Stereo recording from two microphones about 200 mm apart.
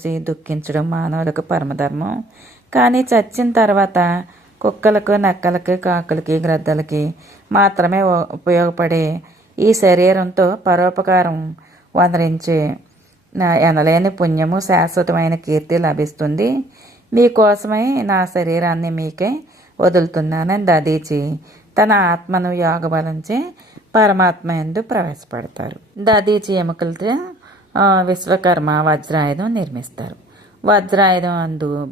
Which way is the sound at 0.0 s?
10° right (ahead or behind).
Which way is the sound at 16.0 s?
15° right (ahead or behind).